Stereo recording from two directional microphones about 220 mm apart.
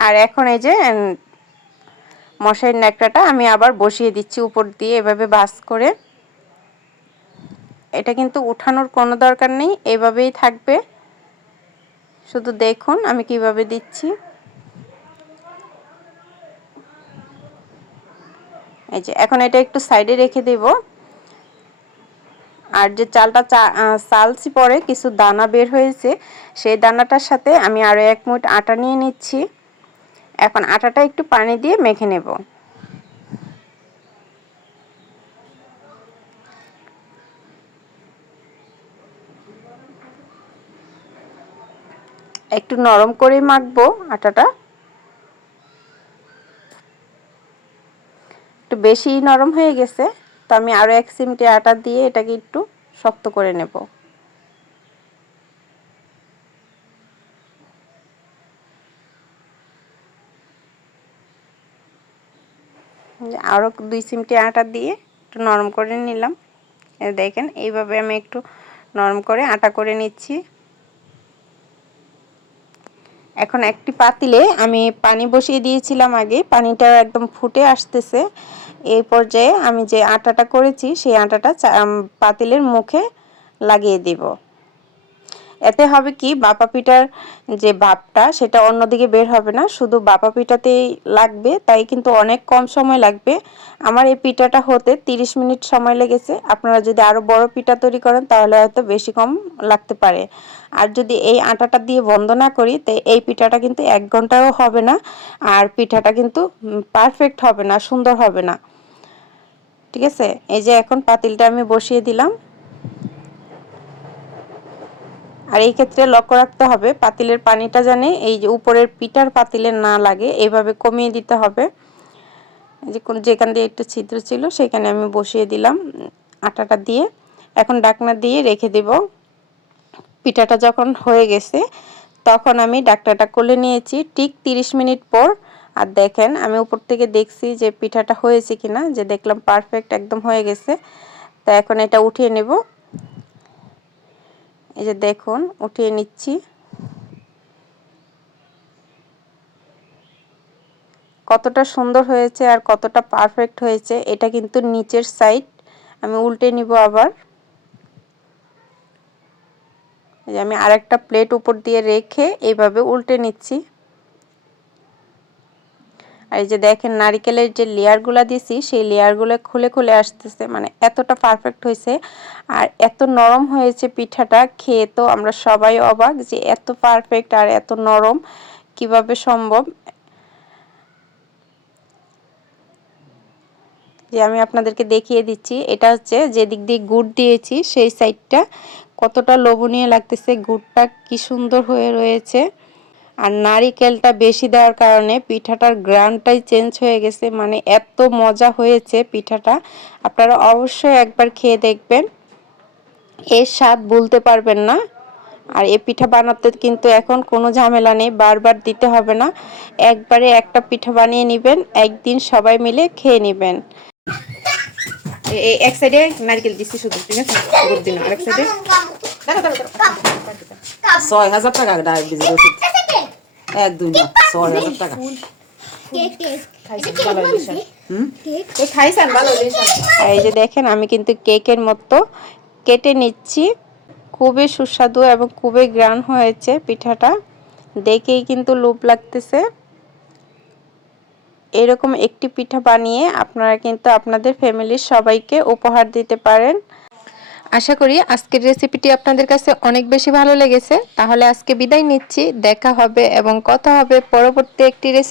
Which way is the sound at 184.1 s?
25° left (ahead or behind).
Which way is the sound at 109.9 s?
30° left (ahead or behind).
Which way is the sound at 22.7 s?
25° left (ahead or behind).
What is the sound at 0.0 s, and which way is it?
Speech, 20° left (ahead or behind).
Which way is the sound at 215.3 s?
35° left (ahead or behind).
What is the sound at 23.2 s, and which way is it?
A woman's voice, 25° left (ahead or behind).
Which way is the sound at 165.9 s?
20° left (ahead or behind).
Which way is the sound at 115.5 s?
30° left (ahead or behind).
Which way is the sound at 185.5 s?
25° left (ahead or behind).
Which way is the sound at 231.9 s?
35° left (ahead or behind).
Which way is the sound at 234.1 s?
30° left (ahead or behind).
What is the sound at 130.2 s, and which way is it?
Speech, 30° left (ahead or behind).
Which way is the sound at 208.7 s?
30° left (ahead or behind).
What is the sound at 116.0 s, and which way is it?
Speech, 30° left (ahead or behind).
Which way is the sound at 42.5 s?
25° left (ahead or behind).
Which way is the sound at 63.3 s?
20° left (ahead or behind).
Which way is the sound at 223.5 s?
20° left (ahead or behind).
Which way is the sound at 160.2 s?
25° left (ahead or behind).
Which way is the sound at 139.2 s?
20° left (ahead or behind).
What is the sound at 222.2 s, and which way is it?
A woman's voice, 35° left (ahead or behind).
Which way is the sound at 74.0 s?
35° left (ahead or behind).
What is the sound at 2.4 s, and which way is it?
Speech, 25° left (ahead or behind).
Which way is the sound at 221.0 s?
20° left (ahead or behind).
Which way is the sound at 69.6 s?
5° left (ahead or behind).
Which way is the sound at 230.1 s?
35° left (ahead or behind).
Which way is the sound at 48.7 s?
20° left (ahead or behind).